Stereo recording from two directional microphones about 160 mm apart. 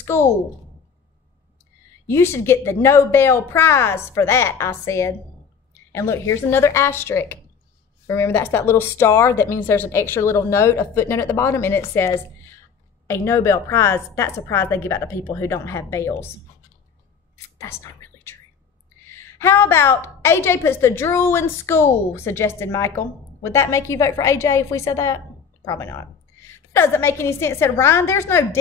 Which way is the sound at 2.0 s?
15° left (ahead or behind).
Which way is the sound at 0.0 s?
15° left (ahead or behind).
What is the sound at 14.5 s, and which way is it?
A woman's voice, 15° left (ahead or behind).